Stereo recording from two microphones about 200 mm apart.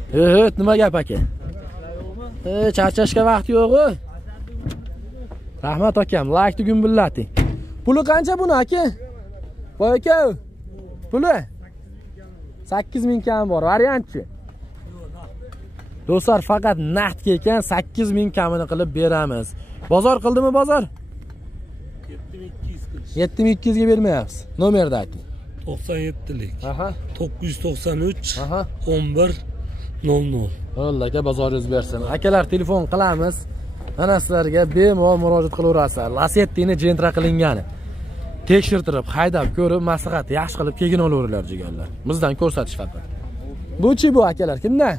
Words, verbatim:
Yo'q, nima gap aka? E, charchashga vaqt yo'q-ku. Rahmat akam, like gumbullating. Puli qancha buni aka? Voy aka. Puli sakkiz ming kam bor, variantchi. Do'stlar, faqat naqd ekan, sakkiz ming kamini qilib beramiz. Bozor qildimi bozor? yetti ming ikki yuz ga bermayapsiz. Nomerdagi to'qson yettilik. Aha. to'qqiz yuz to'qson uch. Aha. o'n bir nol nol. Alloh aka bozoringiz bersin. Akalar telefon qilamiz. Mana sizlarga bemalol murojaat qilaverasizlar. Lasetti'ni jentra qilingani. Tekshirtirib, haydab ko'rib, maslahat yaxshi qilib kelgin olaveringlar jigarlar. Bizdan ko'rsatish faqat. Bu chi bu akalar kimdan?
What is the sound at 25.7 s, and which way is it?
Speech, 45° right (ahead or behind).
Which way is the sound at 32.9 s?
20° right (ahead or behind).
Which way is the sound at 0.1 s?
10° left (ahead or behind).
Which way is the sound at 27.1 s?
50° right (ahead or behind).